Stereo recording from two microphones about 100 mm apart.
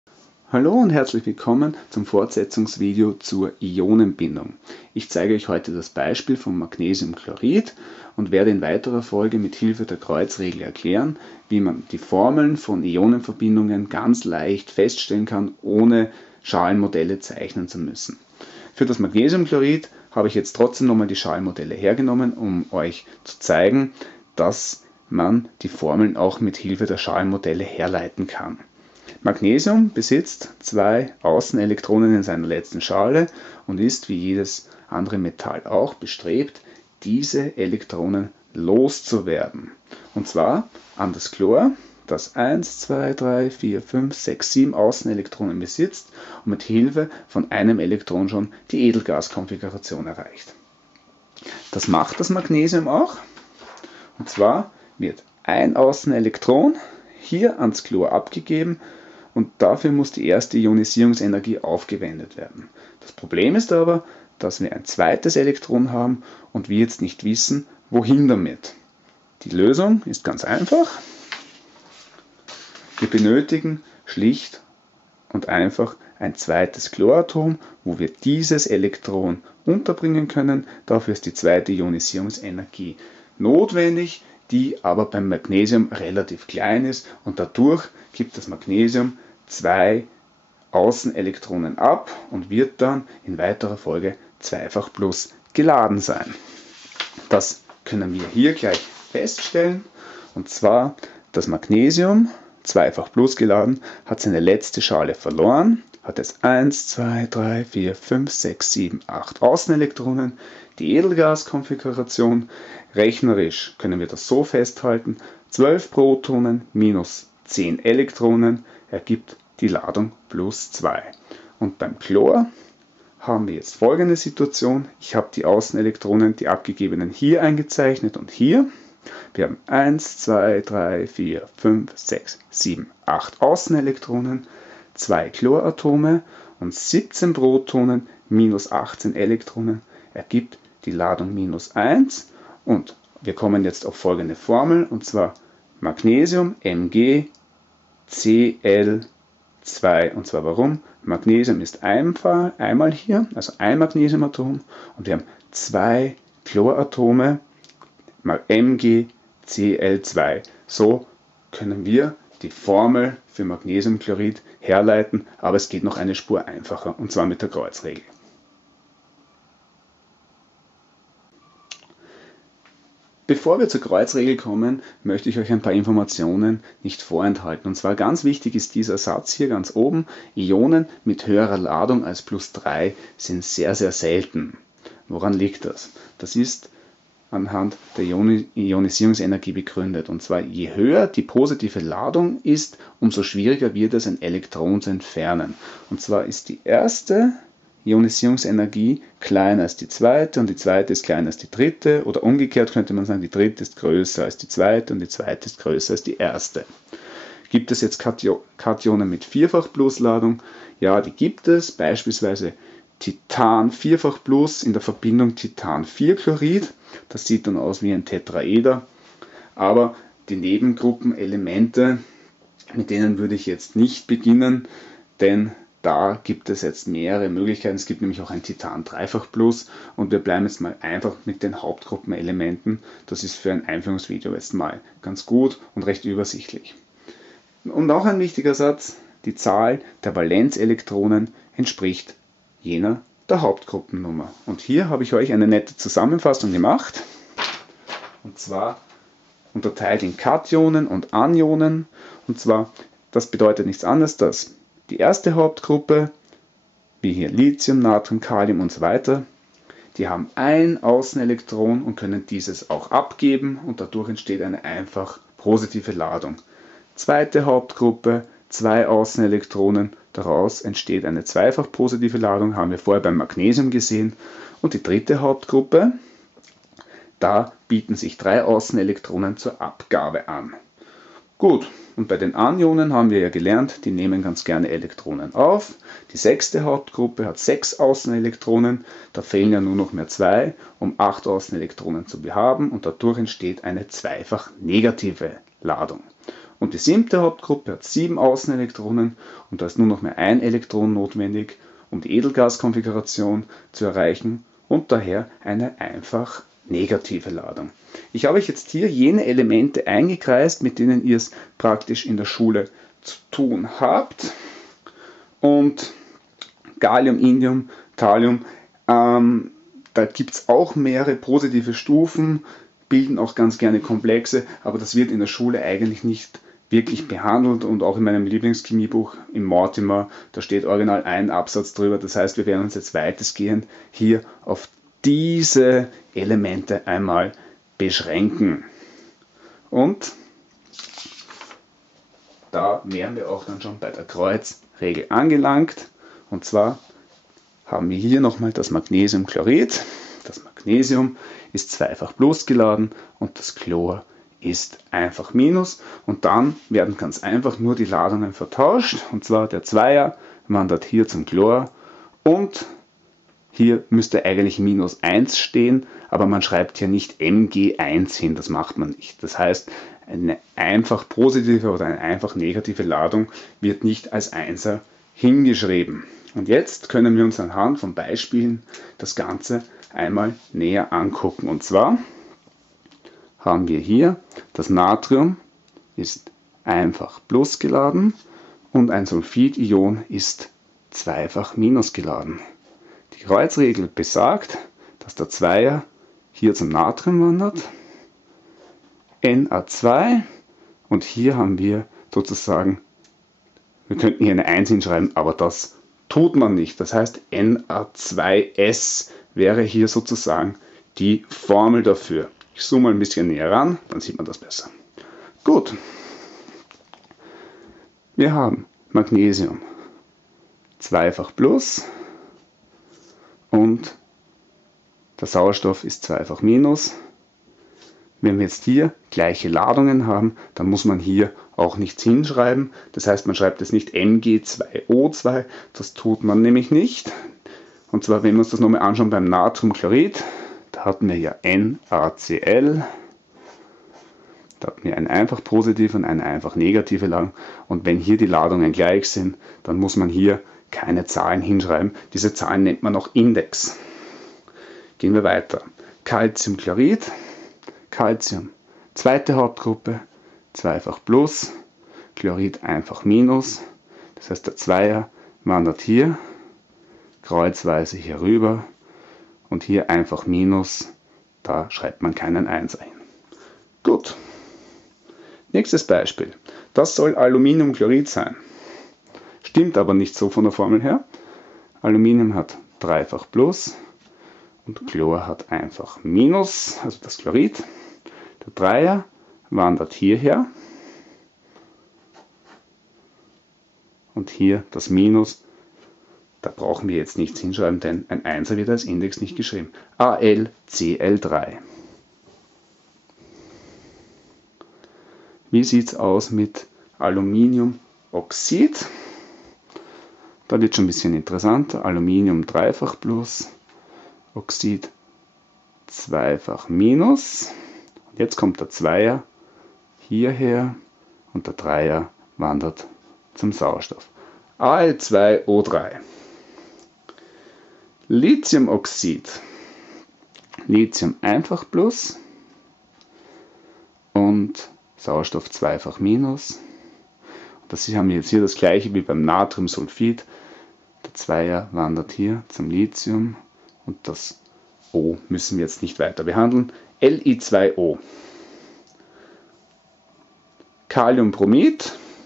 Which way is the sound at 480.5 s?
25° right (ahead or behind).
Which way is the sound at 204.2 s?
5° left (ahead or behind).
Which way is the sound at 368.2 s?
25° right (ahead or behind).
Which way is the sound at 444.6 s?
25° right (ahead or behind).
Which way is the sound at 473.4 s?
Centre (ahead or behind).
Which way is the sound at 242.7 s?
5° right (ahead or behind).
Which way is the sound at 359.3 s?
25° right (ahead or behind).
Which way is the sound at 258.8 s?
Centre (ahead or behind).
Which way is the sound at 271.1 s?
25° right (ahead or behind).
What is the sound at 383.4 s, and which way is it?
Speech, centre (ahead or behind).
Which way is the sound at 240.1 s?
20° right (ahead or behind).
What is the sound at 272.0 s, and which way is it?
Speech, 20° right (ahead or behind).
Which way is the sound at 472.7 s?
Centre (ahead or behind).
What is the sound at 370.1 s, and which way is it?
Speech, 10° right (ahead or behind).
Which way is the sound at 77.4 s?
15° right (ahead or behind).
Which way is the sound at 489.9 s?
Centre (ahead or behind).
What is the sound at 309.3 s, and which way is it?
Speech, 25° right (ahead or behind).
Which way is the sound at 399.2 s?
25° right (ahead or behind).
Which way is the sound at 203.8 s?
20° right (ahead or behind).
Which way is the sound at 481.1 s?
30° right (ahead or behind).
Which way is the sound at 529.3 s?
Centre (ahead or behind).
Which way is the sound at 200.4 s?
Centre (ahead or behind).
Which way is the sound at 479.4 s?
25° right (ahead or behind).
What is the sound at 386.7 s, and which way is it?
Speech, 25° right (ahead or behind).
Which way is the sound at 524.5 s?
Centre (ahead or behind).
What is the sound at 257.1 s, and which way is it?
Speech, 25° right (ahead or behind).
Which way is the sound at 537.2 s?
25° right (ahead or behind).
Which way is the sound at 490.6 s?
25° right (ahead or behind).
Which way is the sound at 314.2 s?
Centre (ahead or behind).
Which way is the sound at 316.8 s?
15° right (ahead or behind).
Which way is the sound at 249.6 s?
Centre (ahead or behind).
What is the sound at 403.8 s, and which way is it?
Speech, 25° right (ahead or behind).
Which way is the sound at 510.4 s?
25° right (ahead or behind).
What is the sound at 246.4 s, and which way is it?
Speech, centre (ahead or behind).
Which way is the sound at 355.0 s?
Centre (ahead or behind).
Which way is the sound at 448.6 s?
Centre (ahead or behind).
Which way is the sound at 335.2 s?
25° right (ahead or behind).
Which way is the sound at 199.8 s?
10° right (ahead or behind).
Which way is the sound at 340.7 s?
Centre (ahead or behind).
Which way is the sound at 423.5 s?
20° right (ahead or behind).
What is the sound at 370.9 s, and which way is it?
Speech, centre (ahead or behind).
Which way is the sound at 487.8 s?
25° right (ahead or behind).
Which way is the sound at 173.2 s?
Centre (ahead or behind).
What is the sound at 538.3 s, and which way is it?
Speech, centre (ahead or behind).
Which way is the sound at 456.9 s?
25° right (ahead or behind).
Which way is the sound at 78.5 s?
Centre (ahead or behind).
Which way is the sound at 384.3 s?
25° right (ahead or behind).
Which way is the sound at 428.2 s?
25° right (ahead or behind).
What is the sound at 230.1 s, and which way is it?
Speech, centre (ahead or behind).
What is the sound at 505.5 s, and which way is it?
Speech, 5° left (ahead or behind).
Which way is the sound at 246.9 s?
Centre (ahead or behind).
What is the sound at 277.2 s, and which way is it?
Speech, centre (ahead or behind).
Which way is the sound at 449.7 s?
25° right (ahead or behind).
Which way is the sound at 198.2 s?
Centre (ahead or behind).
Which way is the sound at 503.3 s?
5° left (ahead or behind).